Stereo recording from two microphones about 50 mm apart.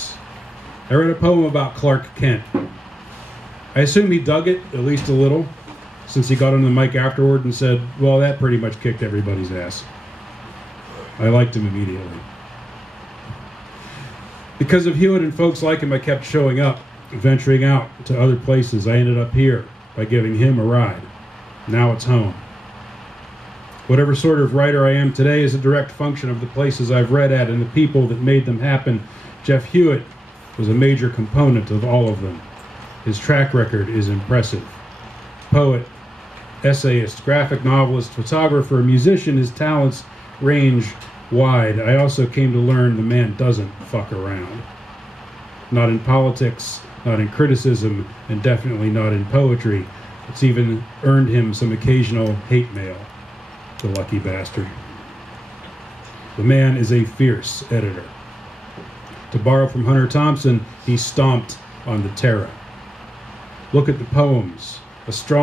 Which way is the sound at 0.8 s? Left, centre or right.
Left.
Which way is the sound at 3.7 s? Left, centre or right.
Left.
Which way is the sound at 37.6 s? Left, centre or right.
Left.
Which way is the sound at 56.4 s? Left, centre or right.
Left.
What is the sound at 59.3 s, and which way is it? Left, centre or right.
Speech, left.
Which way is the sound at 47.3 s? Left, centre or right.
Left.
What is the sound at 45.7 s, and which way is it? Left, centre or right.
Speech, left.